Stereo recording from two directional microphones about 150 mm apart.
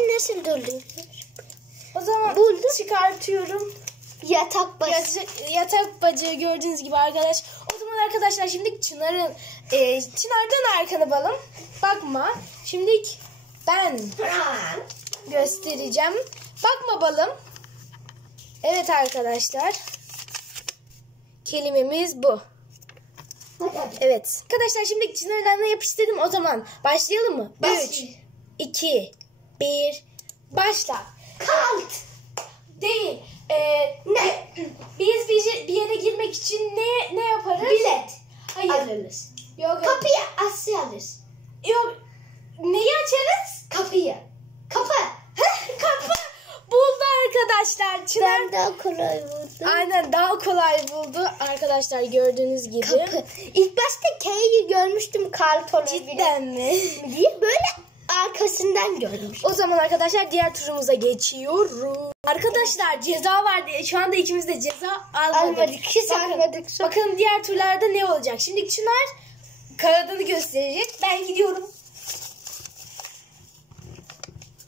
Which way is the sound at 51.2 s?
30° right (ahead or behind).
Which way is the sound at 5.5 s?
25° right (ahead or behind).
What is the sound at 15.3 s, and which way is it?
A child's voice, 30° right (ahead or behind).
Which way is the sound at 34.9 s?
Centre (ahead or behind).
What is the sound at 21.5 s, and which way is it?
A woman's voice, 30° right (ahead or behind).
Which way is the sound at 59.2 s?
25° right (ahead or behind).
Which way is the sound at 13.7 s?
30° right (ahead or behind).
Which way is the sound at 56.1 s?
25° right (ahead or behind).